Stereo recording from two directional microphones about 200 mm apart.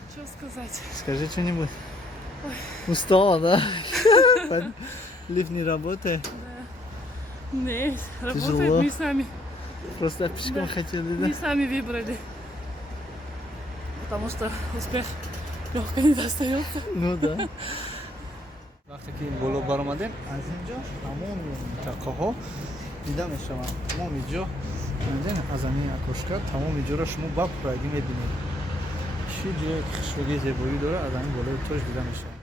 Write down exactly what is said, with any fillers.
Что сказать? Скажи что-нибудь. Ой. Устала, да? Лифт не работает? Да. Нет, работает, мы сами. Просто пешком хотели, да? Мы сами выбрали. Потому что успех легко не достается. Ну да. وقتی که بالا بر اومدیم از اینجا همون تقه دیدم شما تمام اینجا می‌بینید از این آکوشکا تمام اینجا رو شما با پراگی می‌بینید. چه جای خشکی زیبایی داره از این بالای توش دیدم شما.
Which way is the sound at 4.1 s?
30° left (ahead or behind).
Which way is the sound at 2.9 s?
25° left (ahead or behind).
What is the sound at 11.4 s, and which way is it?
Speech, 5° right (ahead or behind).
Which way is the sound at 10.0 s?
25° left (ahead or behind).